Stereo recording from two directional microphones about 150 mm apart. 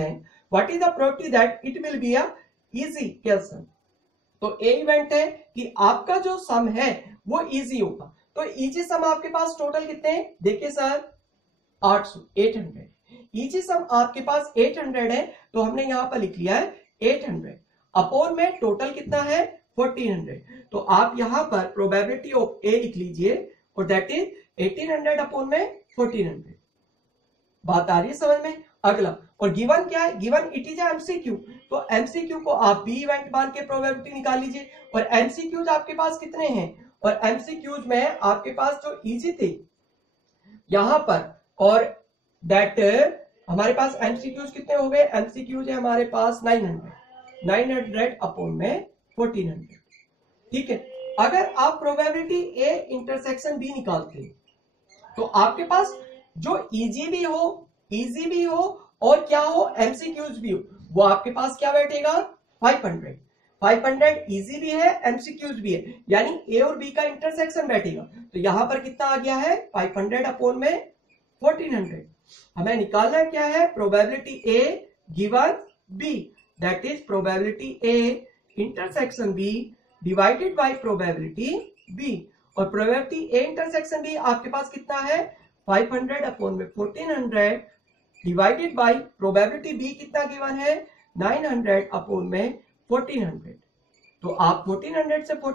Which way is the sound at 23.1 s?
20° left (ahead or behind).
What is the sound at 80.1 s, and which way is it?
Speech, 15° left (ahead or behind).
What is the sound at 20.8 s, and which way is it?
A woman's voice, 15° left (ahead or behind).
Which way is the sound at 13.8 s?
15° left (ahead or behind).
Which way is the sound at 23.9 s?
15° left (ahead or behind).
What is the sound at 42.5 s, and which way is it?
A woman's voice, 10° left (ahead or behind).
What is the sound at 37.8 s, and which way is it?
A woman's voice, 15° left (ahead or behind).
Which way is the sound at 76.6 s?
15° left (ahead or behind).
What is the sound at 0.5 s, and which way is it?
A woman's voice, 15° left (ahead or behind).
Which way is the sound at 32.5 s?
15° left (ahead or behind).